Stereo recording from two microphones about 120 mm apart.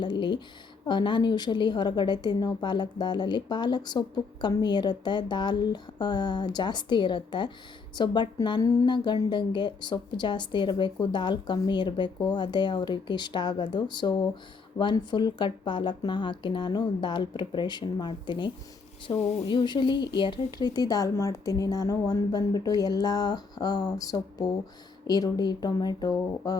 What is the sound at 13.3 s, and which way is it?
Speech, 40° left (ahead or behind).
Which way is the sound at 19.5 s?
40° left (ahead or behind).